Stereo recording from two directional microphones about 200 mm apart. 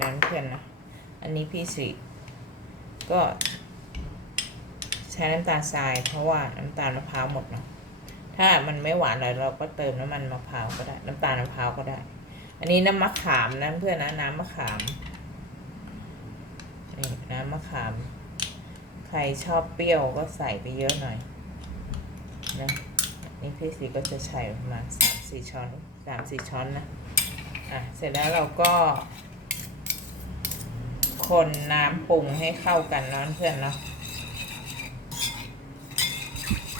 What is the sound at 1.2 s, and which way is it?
A woman's voice, 55° right (ahead or behind).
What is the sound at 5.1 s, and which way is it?
Speech, 55° right (ahead or behind).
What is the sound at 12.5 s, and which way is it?
Speech, 55° right (ahead or behind).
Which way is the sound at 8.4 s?
55° right (ahead or behind).